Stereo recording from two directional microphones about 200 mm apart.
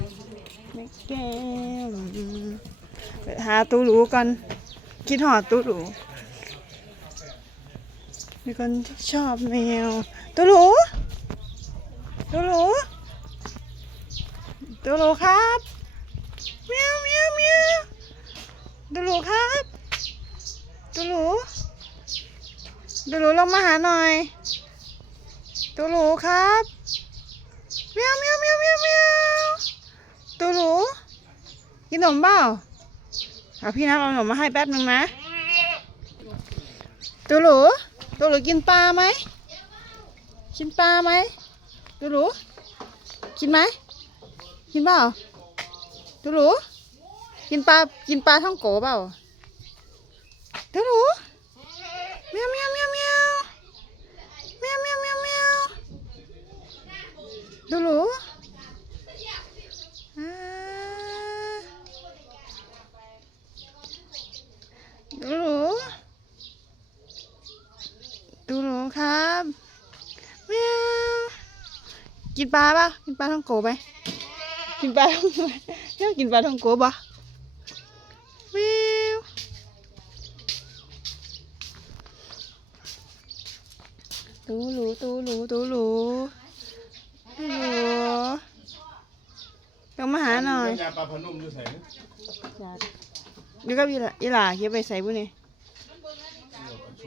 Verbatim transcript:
ไม่แก้มไปหาตู้หรูกันคิดหอดตู้หรูมีคนที่ชอบแมวตู้หรูตู้หรูตู้หรูครับเมียวเมียวเมียวตู้หรูครับตู้หรูตู้หรูลงมาหาหน่อยตู้หรูครับเมียวเมียวเมียวเมียวเมียวตู้หรูกินขนมเปล่าเอาพี่น้ำเอาขนมมาให้แป๊บนึงนะตู้หรูตู้หรูกินปลาไหมกินปลาไหมตู้หรูกินไหมกินเปล่าตู้หรูกินปลากินปลาท่องโกเปล่าตู้หรูเมียวเมียวเมียวเมียวเมียวเมียวเมียวเมียวตู้หรูตู้หรูตู้หรูครับเมียวกินปลาป่ะกินปลาท่องโกไหมกินปลาท่องโกเมียวกินปลาท่องโกป่ะเมียวตู้หรูตู้หรูตู้หรูตู้หรูต้องมาหาหน่อยยาปลาพนุ่มอยู่ใส่อยู่กับอีหล่าอีหล่าเก็บไปใส่บุ้นี่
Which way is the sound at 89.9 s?
5° left (ahead or behind).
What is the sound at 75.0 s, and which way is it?
Speech, 10° right (ahead or behind).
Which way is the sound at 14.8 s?
20° left (ahead or behind).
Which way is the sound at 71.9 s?
10° left (ahead or behind).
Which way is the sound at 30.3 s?
15° left (ahead or behind).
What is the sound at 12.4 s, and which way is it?
Speech, 15° left (ahead or behind).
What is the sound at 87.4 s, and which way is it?
Goat, 10° left (ahead or behind).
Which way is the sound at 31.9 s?
25° left (ahead or behind).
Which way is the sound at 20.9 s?
10° left (ahead or behind).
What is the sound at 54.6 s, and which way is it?
Cat, 20° left (ahead or behind).